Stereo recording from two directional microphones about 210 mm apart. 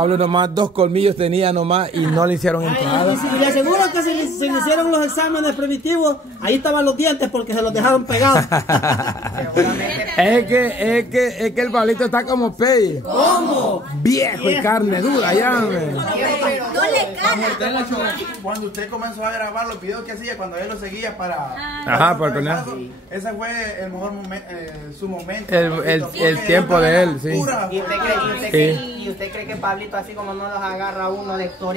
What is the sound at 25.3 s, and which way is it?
A man's voice, 10° right (ahead or behind).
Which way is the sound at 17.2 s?
55° right (ahead or behind).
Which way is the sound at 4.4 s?
15° left (ahead or behind).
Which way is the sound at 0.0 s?
30° right (ahead or behind).